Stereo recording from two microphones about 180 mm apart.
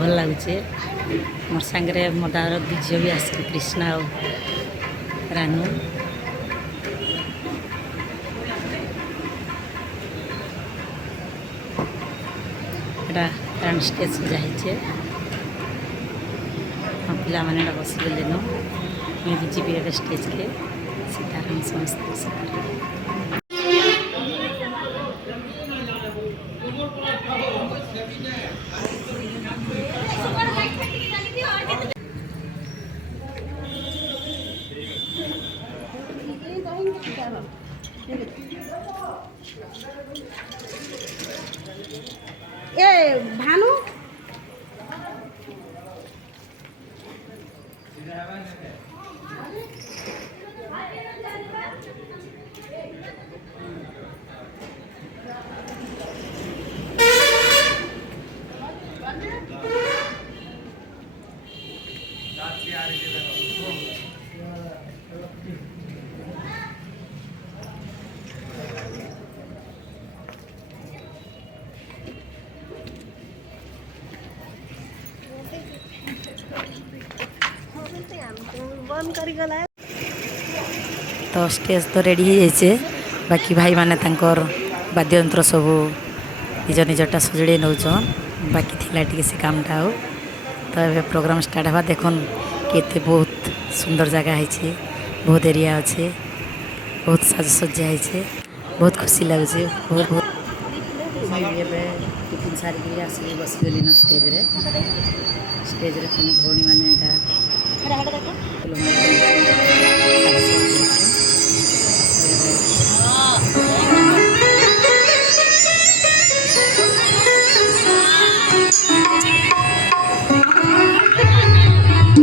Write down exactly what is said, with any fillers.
भल लगुचे मोर सांगे मोर दार झील भी आस कृष्णा और रानू रान स्टेज जाइए पिला मैंने बस गले न मुझे जीवी ए स्टेज के सीताराम समस्त ए भानु तो स्टेज तो रेडी हो जाए बाकी भाई माने तांकर वाद्ययंत्र सब निज निजटा सजड़े नौचन बाकी थिला टिके से कामटा हो तो ये प्रोग्राम स्टार्ट हवा देखन केते बहुत सुंदर जगह है बहुत एरिया अच्छे बहुत साजसज्जा है बहुत खुशी लगे बहुत बहुत टिफिन सारिक आसिक बसगली न स्टेज रे स्टेज रे पुणी भौणी मैंने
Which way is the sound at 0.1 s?
Centre (ahead or behind).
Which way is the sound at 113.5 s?
50° left (ahead or behind).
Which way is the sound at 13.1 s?
5° right (ahead or behind).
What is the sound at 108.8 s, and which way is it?
Music, 55° left (ahead or behind).